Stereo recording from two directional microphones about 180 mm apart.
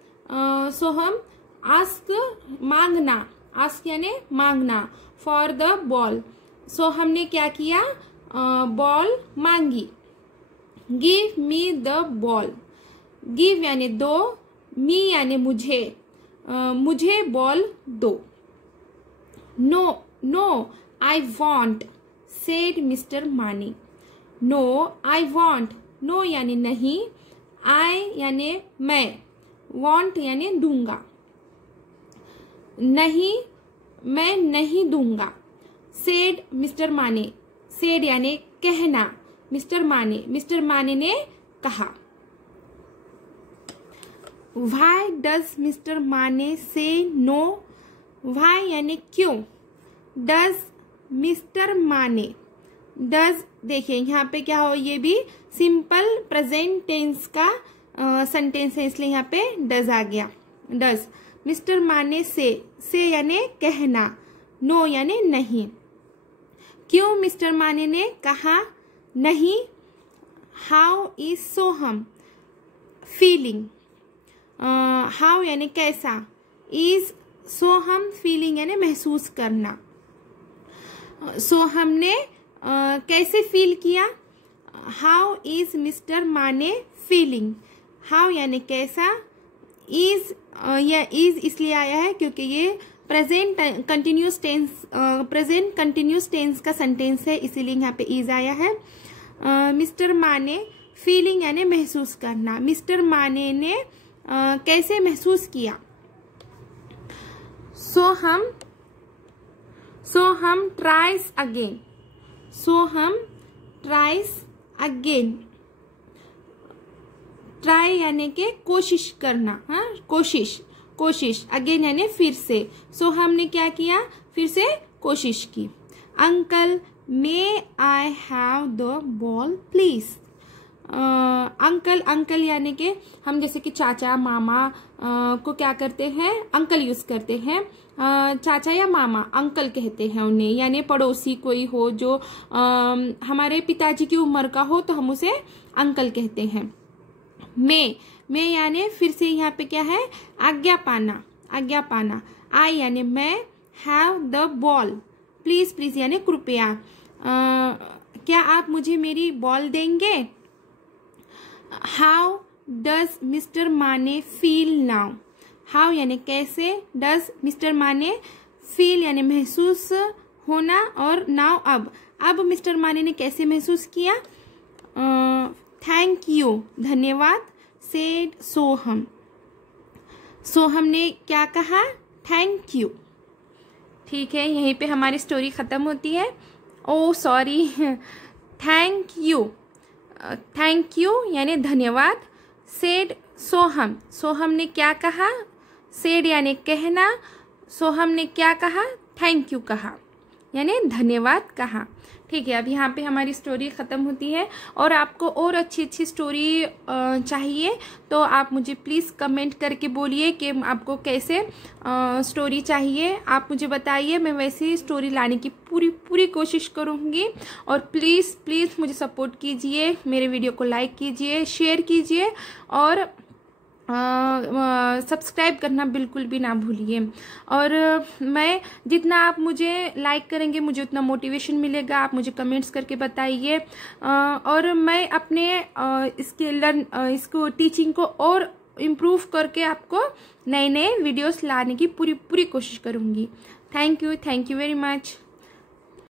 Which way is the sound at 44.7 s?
40° left (ahead or behind).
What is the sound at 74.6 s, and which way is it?
A woman's voice, 40° left (ahead or behind).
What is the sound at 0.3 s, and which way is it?
A woman's voice, 35° left (ahead or behind).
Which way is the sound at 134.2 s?
25° left (ahead or behind).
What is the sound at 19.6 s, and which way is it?
A woman's voice, 35° left (ahead or behind).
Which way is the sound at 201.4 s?
5° left (ahead or behind).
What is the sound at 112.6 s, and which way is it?
A woman's voice, 35° left (ahead or behind).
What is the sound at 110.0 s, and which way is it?
A woman's voice, 10° left (ahead or behind).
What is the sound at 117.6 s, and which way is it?
A woman's voice, 30° left (ahead or behind).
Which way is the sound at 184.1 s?
5° left (ahead or behind).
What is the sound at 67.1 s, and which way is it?
A woman's voice, 45° left (ahead or behind).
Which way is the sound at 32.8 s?
35° left (ahead or behind).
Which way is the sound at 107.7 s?
15° left (ahead or behind).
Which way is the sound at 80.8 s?
40° left (ahead or behind).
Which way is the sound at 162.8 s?
40° left (ahead or behind).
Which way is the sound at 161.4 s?
40° left (ahead or behind).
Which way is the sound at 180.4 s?
40° left (ahead or behind).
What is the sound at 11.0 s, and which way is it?
A woman's voice, 35° left (ahead or behind).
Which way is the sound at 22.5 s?
35° left (ahead or behind).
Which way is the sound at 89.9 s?
45° left (ahead or behind).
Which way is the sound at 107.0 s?
40° left (ahead or behind).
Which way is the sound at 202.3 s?
5° left (ahead or behind).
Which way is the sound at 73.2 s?
45° left (ahead or behind).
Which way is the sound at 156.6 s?
35° left (ahead or behind).